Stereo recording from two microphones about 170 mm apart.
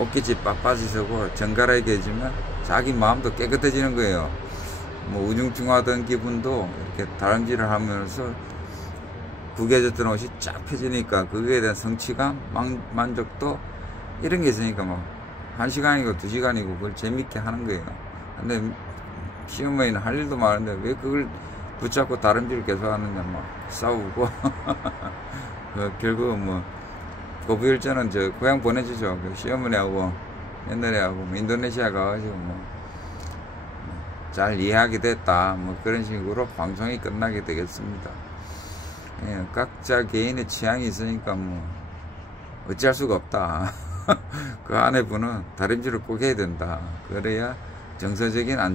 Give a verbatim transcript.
꽃깃이 빳빳이서고 정갈하게 해주면 자기 마음도 깨끗해지는 거예요. 뭐 우중충하던 기분도 이렇게 다람쥐를 하면서 구겨졌던 옷이 쫙 펴지니까 그거에 대한 성취감, 만, 만족도 이런 게 있으니까 뭐 한 시간이고 두 시간이고 그걸 재밌게 하는 거예요. 근데 시어머니는 할 일도 많은데 왜 그걸 붙잡고 다람쥐를 계속 하느냐 막 싸우고 그 결국은 뭐 고부열차는 저 고향 보내주죠. 그 시어머니하고 옛날에 하고 뭐 인도네시아 가가지고 뭐 잘 이해하게 됐다 뭐 그런 식으로 방송이 끝나게 되겠습니다. 예, 각자 개인의 취향이 있으니까 뭐 어찌할 수가 없다. 그 아내분은 다림질을 꼭 해야 된다. 그래야 정서적인 안정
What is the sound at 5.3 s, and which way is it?
Speech, 20° left (ahead or behind).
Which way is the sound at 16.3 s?
15° left (ahead or behind).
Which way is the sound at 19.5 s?
15° left (ahead or behind).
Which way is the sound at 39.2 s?
15° left (ahead or behind).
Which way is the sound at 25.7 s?
10° left (ahead or behind).